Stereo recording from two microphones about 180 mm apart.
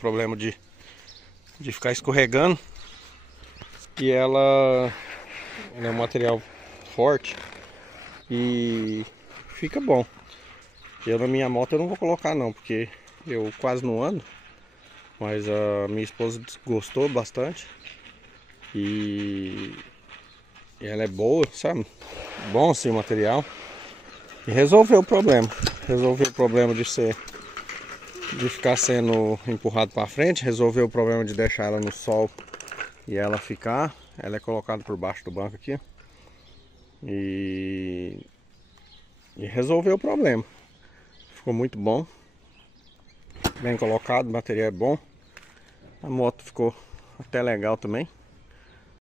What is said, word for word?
problema de, de ficar escorregando. E ela, ela é um material forte e fica bom. Eu na minha moto eu não vou colocar não, porque eu quase não ando. Mas a minha esposa gostou bastante. E ela é boa, sabe? Bom assim o material. E resolveu o problema. Resolveu o problema de ser de ficar sendo empurrado para frente. Resolveu o problema de deixar ela no sol e ela ficar. Ela é colocada por baixo do banco aqui. E, e resolveu o problema. Ficou muito bom. Bem colocado, o material é bom. A moto ficou até legal também.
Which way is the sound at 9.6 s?
5° right (ahead or behind).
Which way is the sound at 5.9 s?
5° right (ahead or behind).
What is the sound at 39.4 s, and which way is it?
Speech, 10° left (ahead or behind).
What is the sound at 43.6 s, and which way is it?
Speech, 5° left (ahead or behind).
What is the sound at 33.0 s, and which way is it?
Speech, 10° left (ahead or behind).